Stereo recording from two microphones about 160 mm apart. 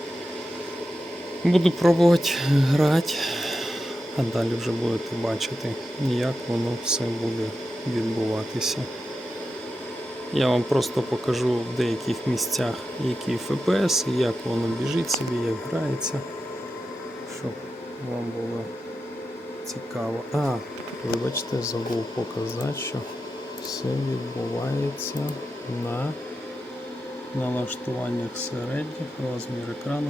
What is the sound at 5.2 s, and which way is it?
Speech, centre (ahead or behind).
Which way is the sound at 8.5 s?
Centre (ahead or behind).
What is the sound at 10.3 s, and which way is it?
Speech, centre (ahead or behind).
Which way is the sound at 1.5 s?
Centre (ahead or behind).